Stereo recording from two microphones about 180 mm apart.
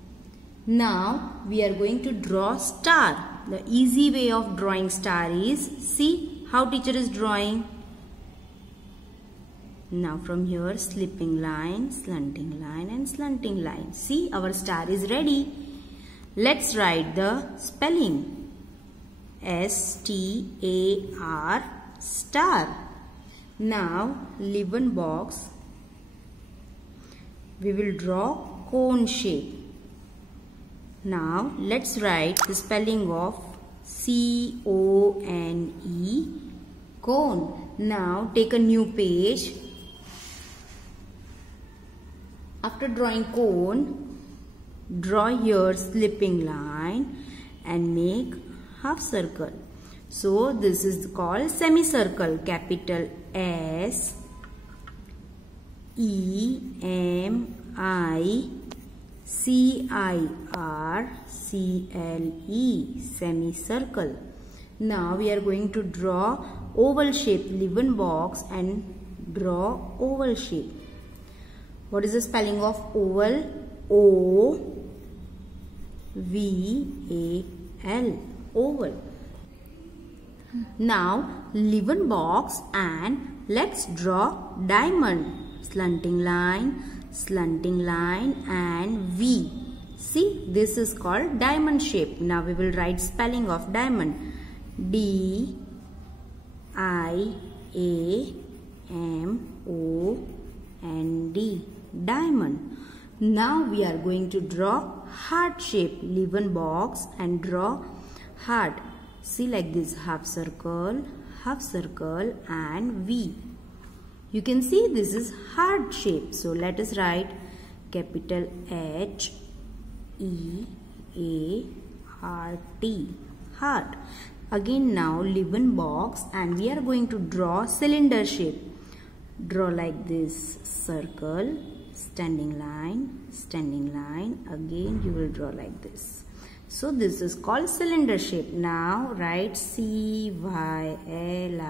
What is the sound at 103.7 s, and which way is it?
A woman's voice, 45° left (ahead or behind).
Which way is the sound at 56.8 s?
5° left (ahead or behind).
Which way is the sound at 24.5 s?
5° left (ahead or behind).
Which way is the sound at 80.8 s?
5° left (ahead or behind).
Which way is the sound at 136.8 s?
5° left (ahead or behind).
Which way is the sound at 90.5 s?
Centre (ahead or behind).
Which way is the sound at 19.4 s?
10° left (ahead or behind).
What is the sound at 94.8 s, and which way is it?
A woman's voice, 5° right (ahead or behind).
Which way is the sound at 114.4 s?
5° left (ahead or behind).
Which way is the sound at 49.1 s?
5° left (ahead or behind).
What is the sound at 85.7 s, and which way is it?
A woman's voice, centre (ahead or behind).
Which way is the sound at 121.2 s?
30° left (ahead or behind).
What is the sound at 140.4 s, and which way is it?
Mantra, 5° left (ahead or behind).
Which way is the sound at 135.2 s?
5° left (ahead or behind).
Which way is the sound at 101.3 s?
30° left (ahead or behind).